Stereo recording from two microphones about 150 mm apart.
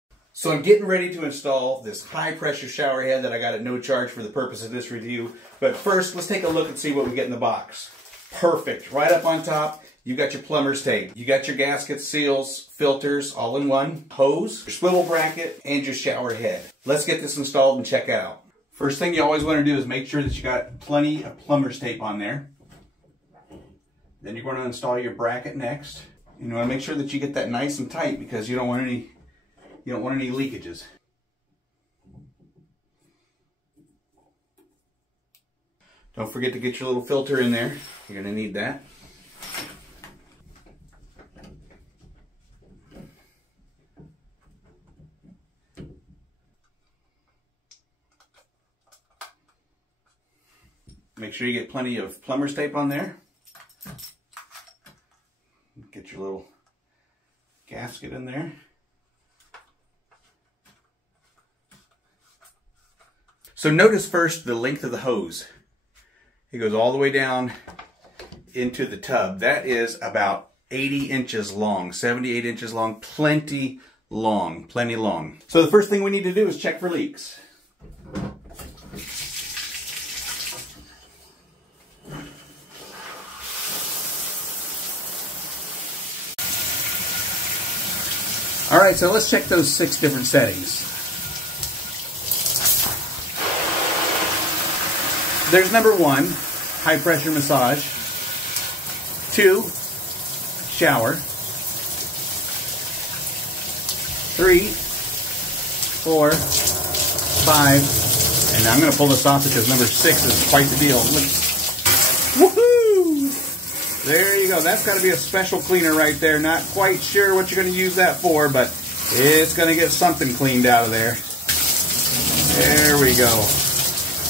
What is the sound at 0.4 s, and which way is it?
Speech, 20° right (ahead or behind).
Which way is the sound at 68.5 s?
10° right (ahead or behind).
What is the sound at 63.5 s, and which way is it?
Speech, 10° right (ahead or behind).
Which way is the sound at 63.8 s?
Centre (ahead or behind).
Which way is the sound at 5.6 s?
20° right (ahead or behind).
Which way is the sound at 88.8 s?
20° left (ahead or behind).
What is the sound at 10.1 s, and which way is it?
Speech, 15° right (ahead or behind).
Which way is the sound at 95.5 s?
5° left (ahead or behind).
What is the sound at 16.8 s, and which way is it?
Speech, 15° right (ahead or behind).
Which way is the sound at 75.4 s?
20° left (ahead or behind).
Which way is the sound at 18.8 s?
5° right (ahead or behind).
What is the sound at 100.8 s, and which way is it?
Speech, 5° left (ahead or behind).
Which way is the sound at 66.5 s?
5° left (ahead or behind).